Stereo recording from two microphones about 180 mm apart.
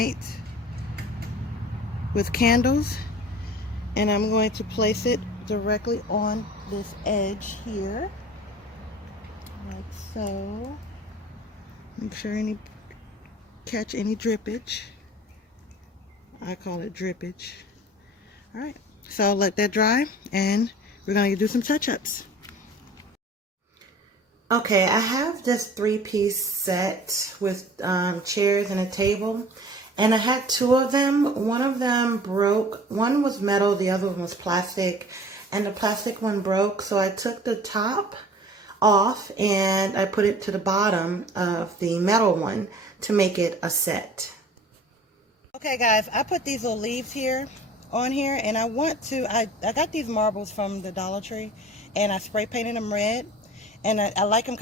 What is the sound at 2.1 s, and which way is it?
A woman's voice, 55° left (ahead or behind).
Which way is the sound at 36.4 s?
20° right (ahead or behind).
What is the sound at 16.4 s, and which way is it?
Speech, 65° left (ahead or behind).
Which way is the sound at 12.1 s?
55° left (ahead or behind).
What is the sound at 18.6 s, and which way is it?
Speech, 60° left (ahead or behind).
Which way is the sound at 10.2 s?
45° left (ahead or behind).